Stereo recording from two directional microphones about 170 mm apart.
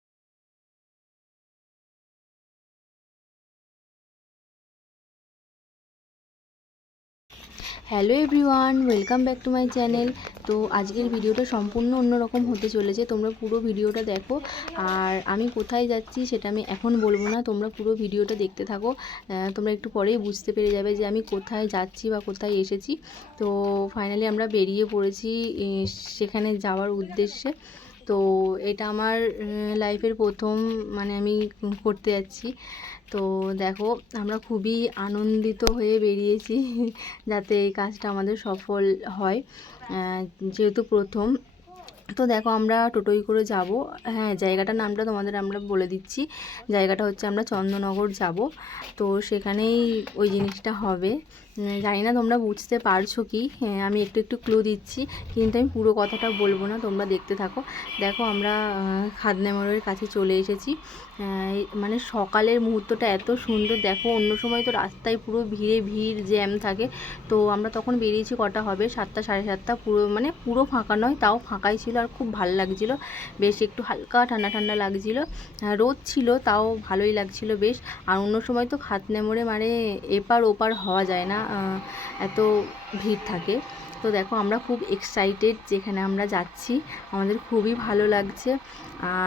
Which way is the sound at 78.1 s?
5° left (ahead or behind).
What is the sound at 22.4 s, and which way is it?
Speech, 25° left (ahead or behind).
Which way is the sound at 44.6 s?
20° left (ahead or behind).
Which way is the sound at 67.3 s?
15° left (ahead or behind).